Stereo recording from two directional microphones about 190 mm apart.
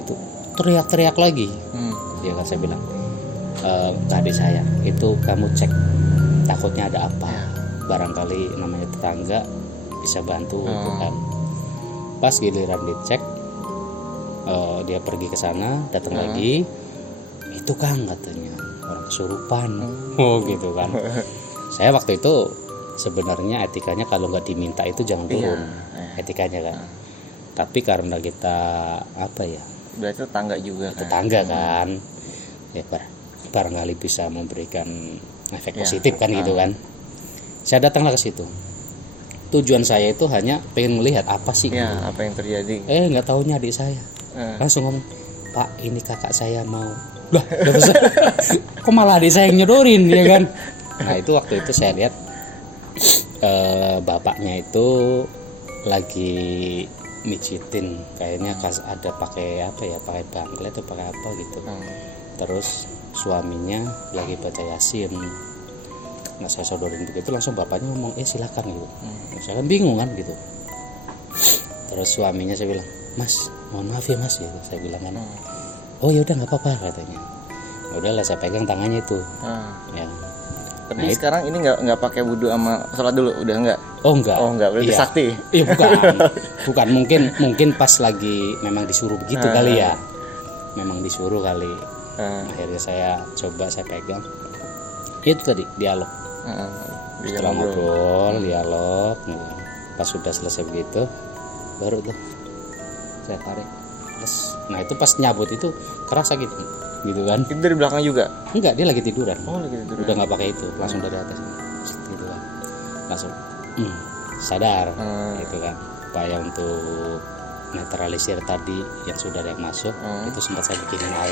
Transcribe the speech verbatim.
teriak-teriak lagi. Hmm. Ya kan saya bilang, e, ke adik saya, itu kamu cek takutnya ada apa. Ya. Barangkali namanya tetangga bisa bantu. Hmm. Gitu kan. Pas giliran dicek, e, dia pergi ke sana, datang hmm. lagi, itu Kang katanya orang kesurupan. Hmm. Oh gitu kan. Saya waktu itu sebenarnya etikanya kalau nggak diminta itu jangan turun, iya, etikanya kan. Iya. Tapi karena kita apa ya? Berarti tetangga juga. Tetangga kan, kan? Ya barangkali bisa memberikan efek iya. positif kan, iya. gitu kan. Saya datanglah ke situ. Tujuan saya itu hanya pengen melihat apa sih. Iya, gitu. Apa yang terjadi? Eh nggak taunya adik saya. Iya. Langsung ngomong, Pak ini kakak saya mau. Lah, udah besar. Kok malah adik saya yang nyodorin ya kan? Nah itu waktu itu saya lihat uh, bapaknya itu lagi mijitin, kayaknya kas ada pakai apa ya, pakai bangklet atau pakai apa gitu. Hmm. Terus suaminya lagi baca Yasin. Nah saya sodorin begitu, langsung bapaknya ngomong, eh silakan gitu. Hmm. Saya kan bingung kan gitu. Terus suaminya saya bilang, Mas, mohon maaf ya Mas gitu. Saya bilang kan, hmm. oh ya udah nggak apa-apa katanya. Udahlah saya pegang tangannya itu. Hmm. Ya. Tapi nah, sekarang ini nggak nggak pakai wudu sama sholat dulu, udah nggak? Oh nggak. Oh nggak, berarti iya. sakti. Iya bukan, bukan mungkin mungkin pas lagi memang disuruh begitu uh, kali ya, memang disuruh kali. Uh, Akhirnya saya coba saya pegang. Itu tadi dialog. Uh, Setelah ngobrol, dialog. Nah, pas sudah selesai begitu, baru tuh saya tarik. Nah itu pas nyabut itu kerasa gitu. Gitu kan? Itu dari belakang juga? Enggak, dia lagi tiduran. Oh, lagi tiduran. Udah nggak pakai itu, langsung hmm. dari atas gitu kan. Langsung hmm, sadar hmm. gitu kan. Upaya untuk netralisir tadi yang sudah ada yang masuk, hmm. itu sempat saya bikinin air.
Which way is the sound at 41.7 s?
10° right (ahead or behind).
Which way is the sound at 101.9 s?
40° left (ahead or behind).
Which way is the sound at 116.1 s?
40° left (ahead or behind).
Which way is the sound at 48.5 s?
35° left (ahead or behind).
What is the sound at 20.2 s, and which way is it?
Speech, 40° left (ahead or behind).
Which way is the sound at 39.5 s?
45° left (ahead or behind).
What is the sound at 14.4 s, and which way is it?
Speech, 35° left (ahead or behind).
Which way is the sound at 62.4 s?
40° left (ahead or behind).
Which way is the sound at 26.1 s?
35° left (ahead or behind).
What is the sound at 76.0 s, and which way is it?
Speech, 40° left (ahead or behind).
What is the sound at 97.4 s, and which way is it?
Speech, 40° left (ahead or behind).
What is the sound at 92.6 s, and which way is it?
Speech, 40° left (ahead or behind).